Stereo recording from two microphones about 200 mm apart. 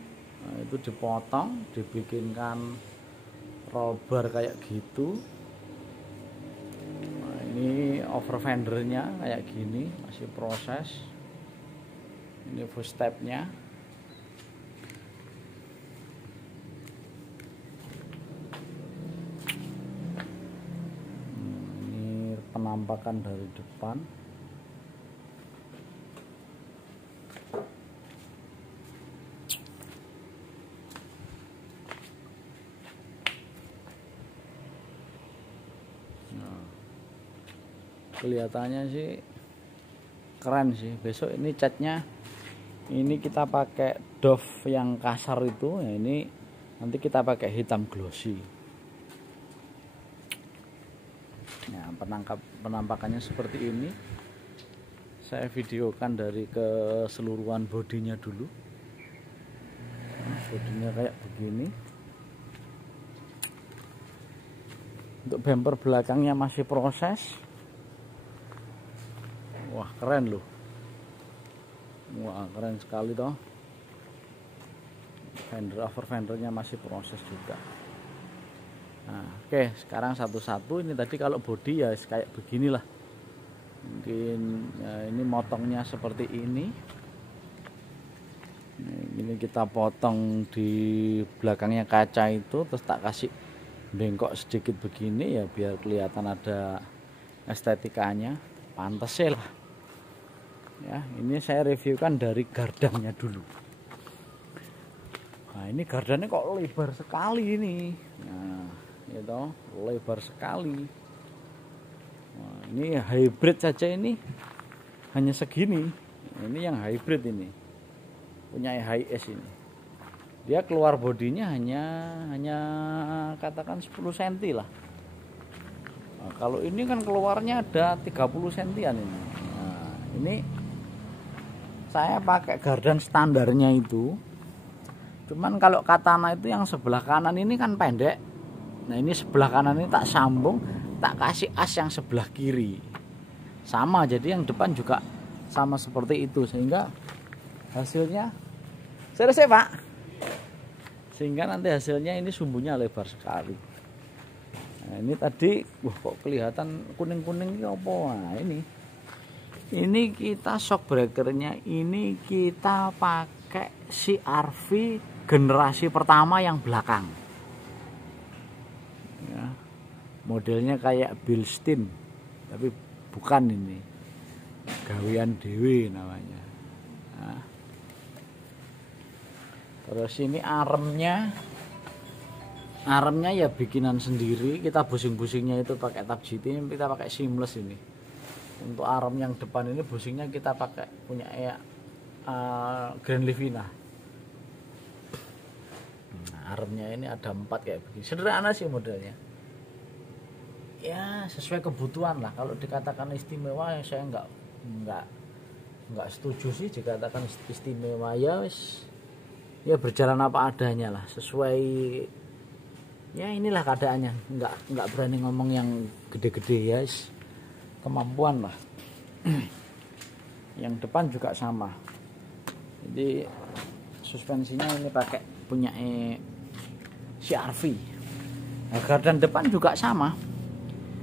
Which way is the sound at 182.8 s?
Centre (ahead or behind).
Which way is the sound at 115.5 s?
10° left (ahead or behind).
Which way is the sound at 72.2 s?
Centre (ahead or behind).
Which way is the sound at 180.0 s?
5° left (ahead or behind).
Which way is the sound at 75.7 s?
10° left (ahead or behind).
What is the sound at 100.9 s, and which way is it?
Speech, 10° left (ahead or behind).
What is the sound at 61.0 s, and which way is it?
Speech, 10° left (ahead or behind).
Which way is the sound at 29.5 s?
25° left (ahead or behind).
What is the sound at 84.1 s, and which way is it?
Speech, centre (ahead or behind).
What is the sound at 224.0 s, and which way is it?
Speech, 20° left (ahead or behind).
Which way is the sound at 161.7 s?
5° left (ahead or behind).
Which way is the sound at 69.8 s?
5° left (ahead or behind).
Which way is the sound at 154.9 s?
10° left (ahead or behind).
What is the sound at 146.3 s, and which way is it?
Speech, 25° left (ahead or behind).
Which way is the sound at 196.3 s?
5° left (ahead or behind).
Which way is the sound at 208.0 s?
20° left (ahead or behind).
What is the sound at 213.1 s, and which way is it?
Speech, 10° left (ahead or behind).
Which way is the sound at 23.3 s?
10° left (ahead or behind).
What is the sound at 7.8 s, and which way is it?
Speech, 5° left (ahead or behind).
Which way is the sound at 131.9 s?
15° left (ahead or behind).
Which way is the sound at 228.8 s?
10° right (ahead or behind).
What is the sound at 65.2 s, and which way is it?
Speech, 20° left (ahead or behind).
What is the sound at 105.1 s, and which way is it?
Speech, 10° left (ahead or behind).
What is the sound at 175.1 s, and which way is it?
Speech, 5° left (ahead or behind).